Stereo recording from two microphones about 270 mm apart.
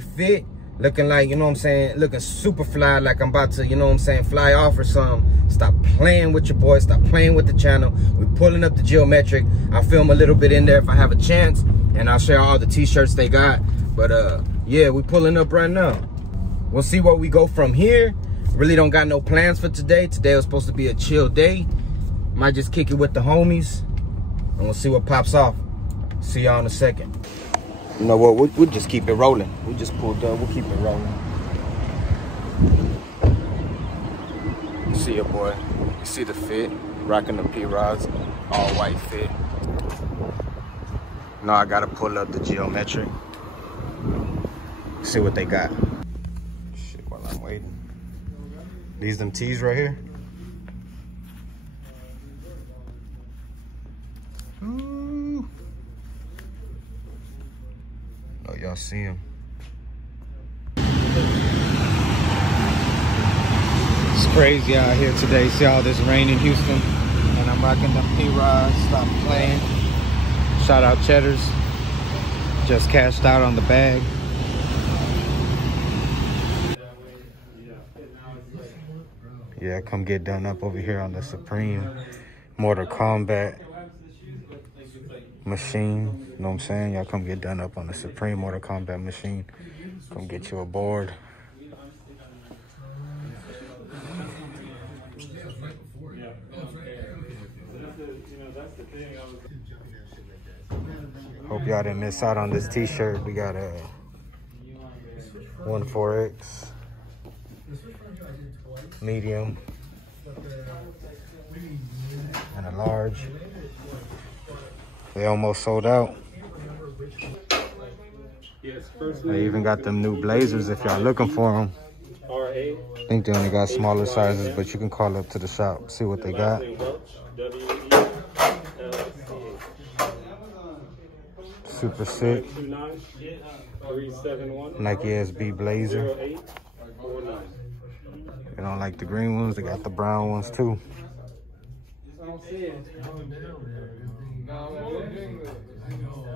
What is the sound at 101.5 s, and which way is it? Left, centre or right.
A man's voice, centre.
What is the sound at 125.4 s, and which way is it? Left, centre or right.
Speech, centre.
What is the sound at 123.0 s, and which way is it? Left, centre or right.
A man's voice, centre.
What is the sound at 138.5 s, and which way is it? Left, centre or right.
Speech, centre.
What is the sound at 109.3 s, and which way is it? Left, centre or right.
A man's voice, centre.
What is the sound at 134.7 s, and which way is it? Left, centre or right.
Speech, centre.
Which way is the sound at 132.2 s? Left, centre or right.
Centre.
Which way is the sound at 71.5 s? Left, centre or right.
Centre.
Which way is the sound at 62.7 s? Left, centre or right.
Centre.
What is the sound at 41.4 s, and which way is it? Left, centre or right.
Speech, centre.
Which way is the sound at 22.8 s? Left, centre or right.
Centre.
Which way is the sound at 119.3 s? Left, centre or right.
Centre.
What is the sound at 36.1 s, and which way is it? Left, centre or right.
Speech, centre.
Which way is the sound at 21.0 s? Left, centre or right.
Centre.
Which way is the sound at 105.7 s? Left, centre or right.
Centre.